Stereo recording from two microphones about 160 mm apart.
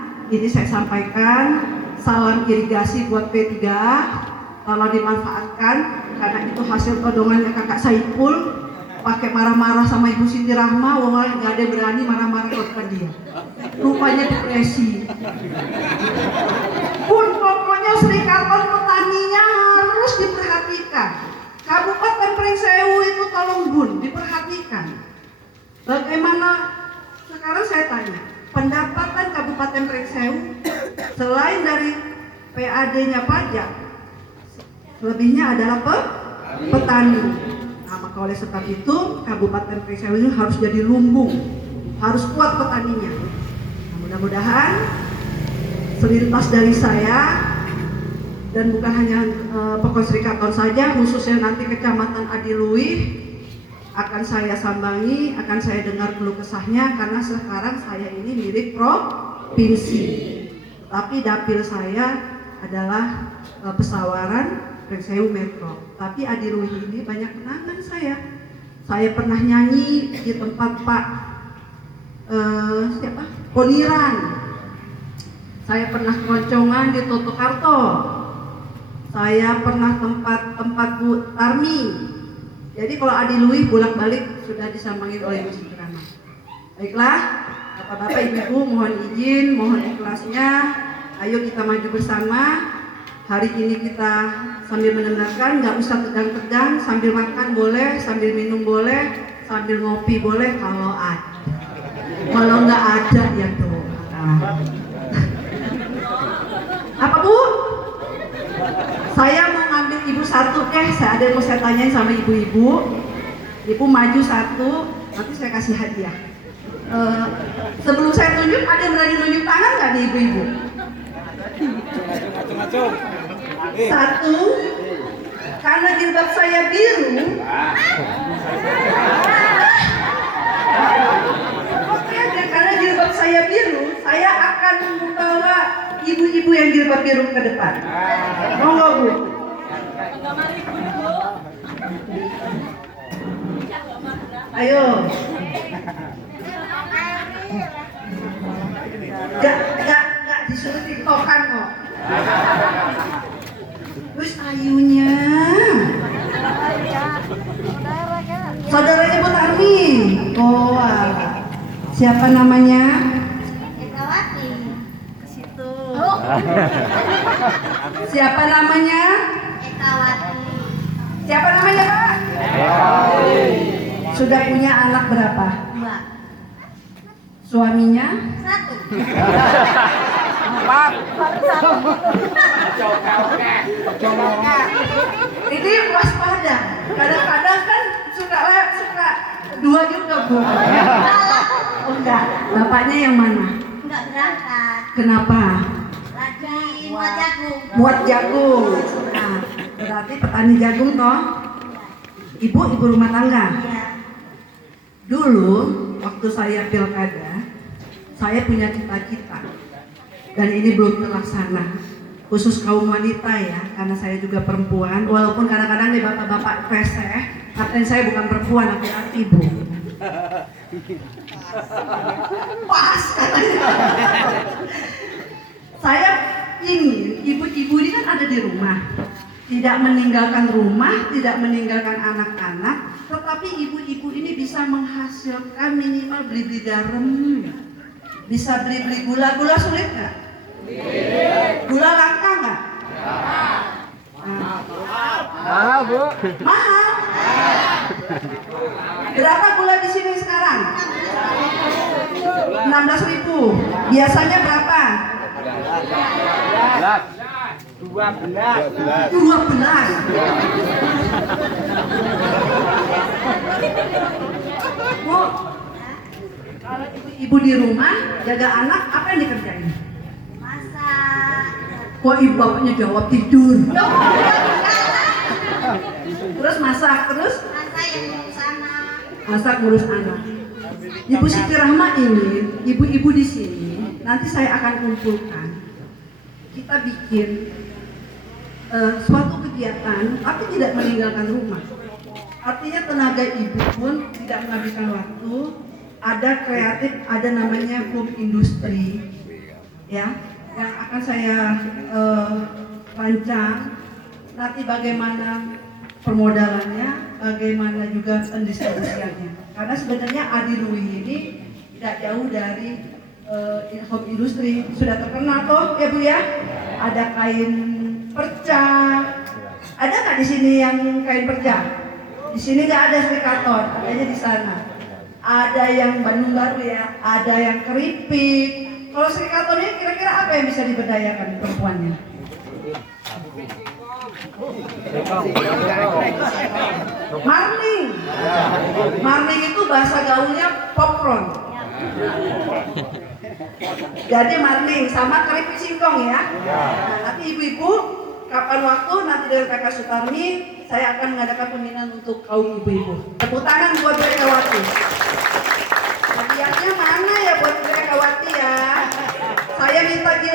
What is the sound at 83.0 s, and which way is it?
A man's voice, 25° left (ahead or behind).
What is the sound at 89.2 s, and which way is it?
A man's voice, 25° left (ahead or behind).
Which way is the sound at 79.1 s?
25° left (ahead or behind).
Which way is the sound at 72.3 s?
25° left (ahead or behind).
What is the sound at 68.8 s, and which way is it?
A man's voice, 25° left (ahead or behind).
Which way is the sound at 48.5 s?
25° left (ahead or behind).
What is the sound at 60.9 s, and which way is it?
A man's voice, 25° left (ahead or behind).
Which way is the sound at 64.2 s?
25° left (ahead or behind).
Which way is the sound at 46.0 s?
25° left (ahead or behind).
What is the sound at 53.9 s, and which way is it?
A man's voice, 25° left (ahead or behind).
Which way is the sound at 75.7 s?
20° left (ahead or behind).